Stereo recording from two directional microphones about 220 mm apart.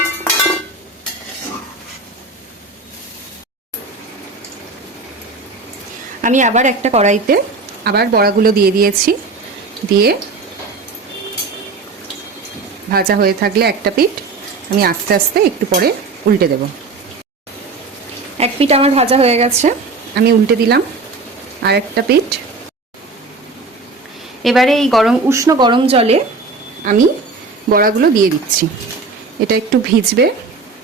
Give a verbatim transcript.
আমি আবার একটা কড়াইতে আবার বড়াগুলো দিয়ে দিয়েছি, দিয়ে ভাজা হয়ে থাকলে একটা পিঠ আমি আস্তে আস্তে একটু পরে উল্টে দেব। এক পিঠ আমার ভাজা হয়ে গেছে, আমি উল্টে দিলাম আর একটা পিঠ। এবারে এই গরম উষ্ণ গরম জলে আমি বড়াগুলো দিয়ে দিচ্ছি, এটা একটু ভিজবে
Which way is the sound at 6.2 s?
35° right (ahead or behind).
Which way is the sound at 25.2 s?
15° right (ahead or behind).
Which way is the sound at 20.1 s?
45° right (ahead or behind).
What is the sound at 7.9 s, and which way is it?
A woman's voice, 45° right (ahead or behind).